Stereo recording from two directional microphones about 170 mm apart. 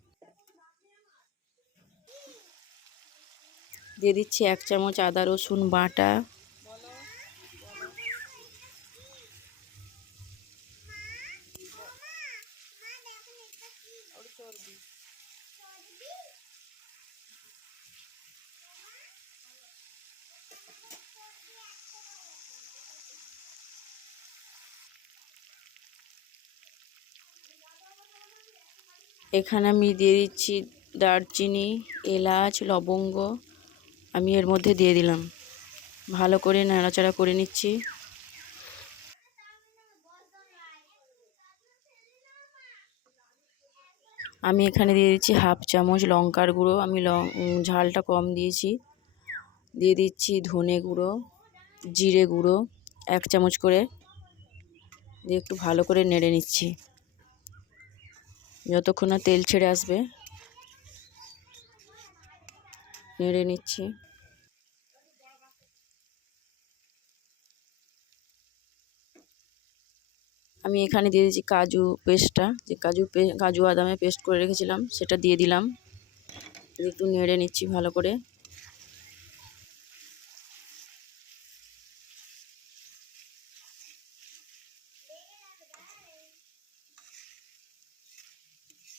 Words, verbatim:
দিয়ে দিচ্ছি এক চামচ আদা রসুন বাটা, এখানে আমি দিয়ে দিচ্ছি দারচিনি, এলাচ, লবঙ্গ আমি এর মধ্যে দিয়ে দিলাম। ভালো করে নাড়াচাড়া করে নিচ্ছি। আমি এখানে দিয়ে দিচ্ছি হাফ চামচ লঙ্কার গুঁড়ো, আমি লং ঝালটা কম দিয়েছি। দিয়ে দিচ্ছি ধনে গুঁড়ো, জিরে গুঁড়ো এক চামচ করে দিয়ে একটু ভালো করে নেড়ে নিচ্ছি যতক্ষণ না তেল ছেড়ে আসবে। নেড়ে নিচ্ছি। আমি এখানে দিয়ে দিচ্ছি কাজু পেস্টটা, যে কাজু কাজু বাদামে পেস্ট করে রেখেছিলাম সেটা দিয়ে দিলাম। একটু নেড়ে নিচ্ছি ভালো করে।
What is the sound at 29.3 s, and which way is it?
Speech, 45° left (ahead or behind).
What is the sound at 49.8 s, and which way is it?
Speech, 35° left (ahead or behind).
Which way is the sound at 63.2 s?
35° left (ahead or behind).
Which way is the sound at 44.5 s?
60° left (ahead or behind).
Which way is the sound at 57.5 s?
35° left (ahead or behind).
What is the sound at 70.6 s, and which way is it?
Speech, 50° left (ahead or behind).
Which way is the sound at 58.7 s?
45° left (ahead or behind).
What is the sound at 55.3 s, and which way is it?
Speech, 40° left (ahead or behind).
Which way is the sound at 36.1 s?
45° left (ahead or behind).